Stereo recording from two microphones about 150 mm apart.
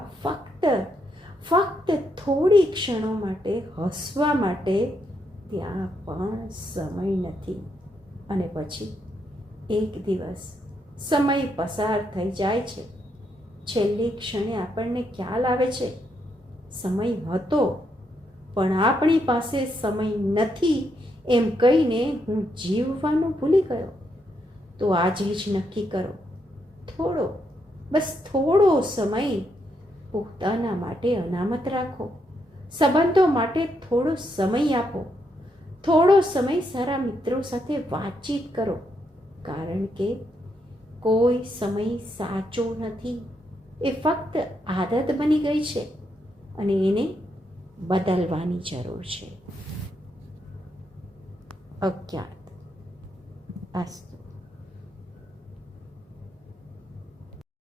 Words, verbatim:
ફક્ત ફક્ત થોડી ક્ષણો માટે હસવા માટે ત્યાં પણ સમય નથી. અને પછી એક દિવસ સમય પસાર થઈ જાય છે. છેલ્લી ક્ષણે આપણને ખ્યાલ આવે છે સમય હતો, પણ આપણી પાસે સમય નથી એમ કહીને હું જીવવાનું ભૂલી ગયો. તો આજે જ નક્કી કરો, થોડો બસ થોડો સમય પોતાના માટે અનામત રાખો. સંબંધો માટે થોડો સમય આપો. થોડો સમય સારા મિત્રો સાથે વાતચીત કરો, કારણ કે કોઈ સમય સાચો નથી. એ ફક્ત આદત બની ગઈ છે અને એને બદલવાની જરૂર છે. અજ્ઞાત. અસ્તુ.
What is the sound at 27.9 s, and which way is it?
A woman's voice, 30° right (ahead or behind).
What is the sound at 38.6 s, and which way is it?
A woman's voice, 30° right (ahead or behind).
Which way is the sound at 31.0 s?
30° right (ahead or behind).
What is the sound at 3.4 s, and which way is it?
A woman's voice, 30° right (ahead or behind).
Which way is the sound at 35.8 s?
30° right (ahead or behind).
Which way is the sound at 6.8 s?
35° right (ahead or behind).